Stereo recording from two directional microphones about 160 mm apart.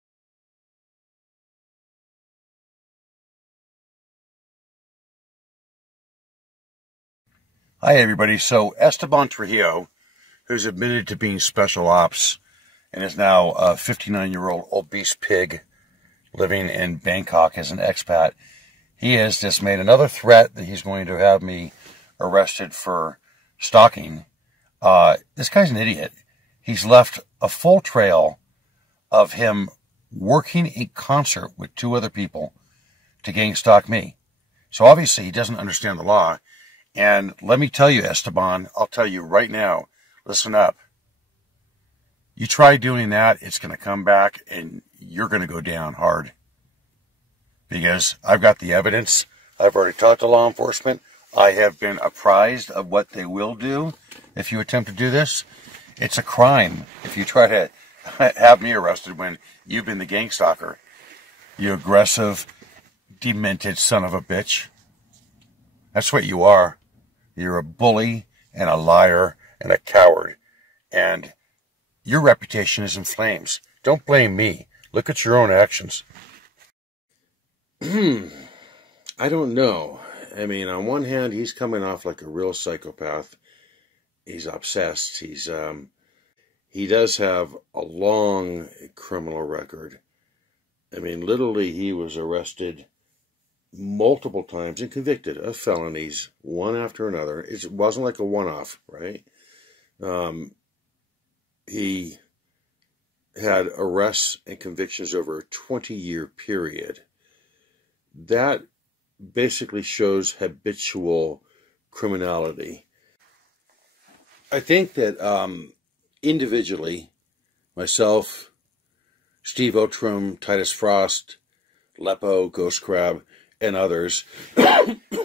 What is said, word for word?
Hi everybody, so Esteban Trujillo, who's admitted to being special ops and is now a fifty-nine-year-old obese pig living in Bangkok as an expat, he has just made another threat that he's going to have me arrested for stalking. Uh, this guy's an idiot. He's left a full trail of him working in concert with two other people to gang stalk me. So obviously he doesn't understand the law. And let me tell you, Esteban, I'll tell you right now, listen up. You try doing that, it's going to come back and you're going to go down hard. Because I've got the evidence. I've already talked to law enforcement. I have been apprised of what they will do if you attempt to do this. It's a crime if you try to have me arrested when you've been the gang stalker. You aggressive, demented son of a bitch. That's what you are. You're a bully and a liar and a coward. And your reputation is in flames. Don't blame me. Look at your own actions. I don't know. I mean, on one hand, he's coming off like a real psychopath. He's obsessed. He's um, he does have a long criminal record. I mean, literally, he was arrested multiple times and convicted of felonies, one after another. It wasn't like a one-off, right? Um, he had arrests and convictions over a twenty-year period. That basically shows habitual criminality. I think that um, individually, myself, Steve Outram, Titus Frost, Lepo, Ghost Crab, and others,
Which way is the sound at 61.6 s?
20° right (ahead or behind).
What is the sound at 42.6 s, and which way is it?
Speech, 25° right (ahead or behind).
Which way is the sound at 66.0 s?
25° right (ahead or behind).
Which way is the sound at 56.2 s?
25° right (ahead or behind).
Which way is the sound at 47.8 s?
25° right (ahead or behind).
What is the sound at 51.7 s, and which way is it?
Speech, 15° right (ahead or behind).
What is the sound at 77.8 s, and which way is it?
Speech, 30° right (ahead or behind).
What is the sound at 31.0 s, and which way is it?
Speech, 30° right (ahead or behind).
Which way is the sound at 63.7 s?
25° right (ahead or behind).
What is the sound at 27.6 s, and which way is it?
Speech, 25° right (ahead or behind).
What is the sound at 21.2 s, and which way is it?
Speech, 25° right (ahead or behind).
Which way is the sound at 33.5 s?
30° right (ahead or behind).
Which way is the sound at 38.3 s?
25° right (ahead or behind).